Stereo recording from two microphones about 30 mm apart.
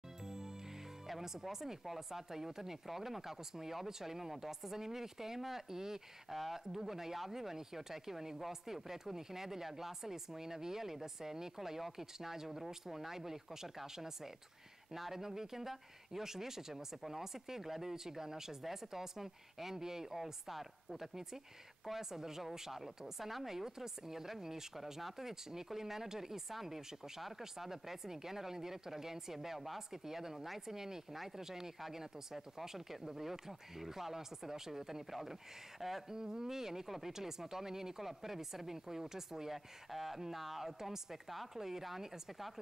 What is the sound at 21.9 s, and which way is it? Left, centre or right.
Speech, centre.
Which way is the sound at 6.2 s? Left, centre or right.
Centre.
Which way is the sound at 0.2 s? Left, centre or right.
Centre.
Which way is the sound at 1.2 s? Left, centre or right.
Centre.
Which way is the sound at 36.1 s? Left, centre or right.
Centre.